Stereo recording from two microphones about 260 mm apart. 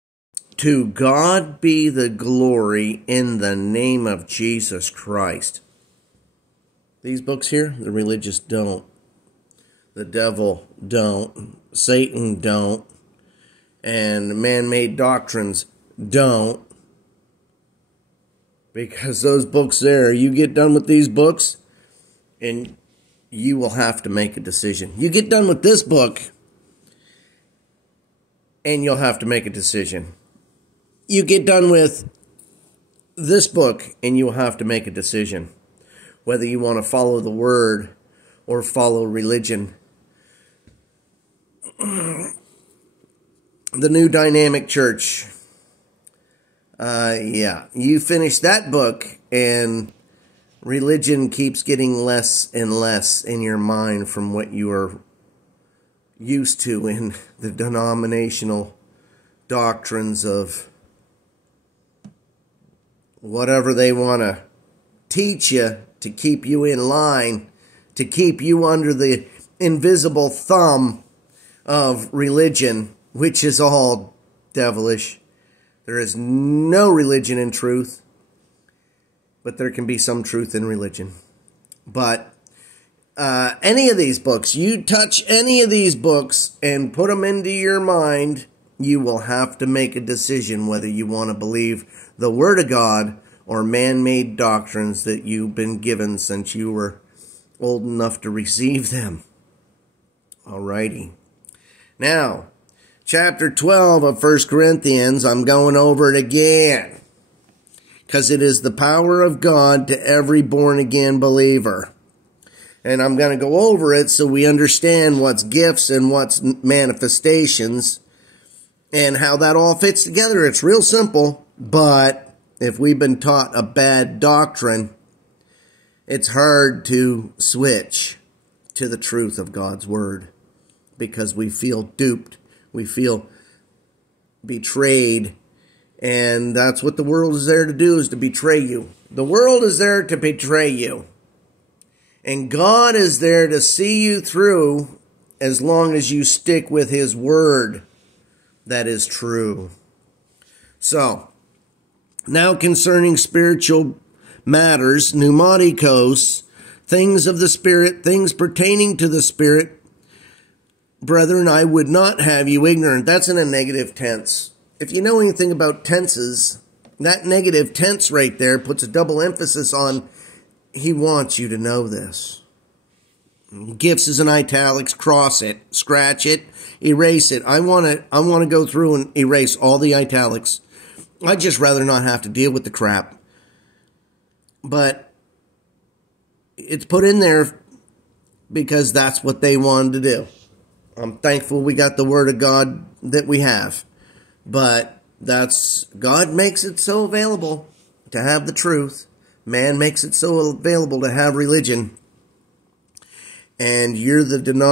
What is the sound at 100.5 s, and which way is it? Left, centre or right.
Speech, centre.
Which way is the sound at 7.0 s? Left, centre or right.
Centre.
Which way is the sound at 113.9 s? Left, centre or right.
Centre.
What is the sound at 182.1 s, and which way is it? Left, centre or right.
Speech, left.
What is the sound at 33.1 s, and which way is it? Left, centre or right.
Speech, left.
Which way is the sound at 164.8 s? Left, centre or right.
Centre.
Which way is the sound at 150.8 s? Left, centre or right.
Centre.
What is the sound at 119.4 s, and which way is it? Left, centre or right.
Speech, centre.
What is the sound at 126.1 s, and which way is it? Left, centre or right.
Speech, centre.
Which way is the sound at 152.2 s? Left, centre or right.
Left.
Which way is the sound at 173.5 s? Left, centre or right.
Left.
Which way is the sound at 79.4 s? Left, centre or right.
Centre.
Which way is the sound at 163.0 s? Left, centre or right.
Centre.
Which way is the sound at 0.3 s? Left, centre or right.
Centre.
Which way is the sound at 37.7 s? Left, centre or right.
Centre.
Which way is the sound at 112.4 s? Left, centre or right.
Centre.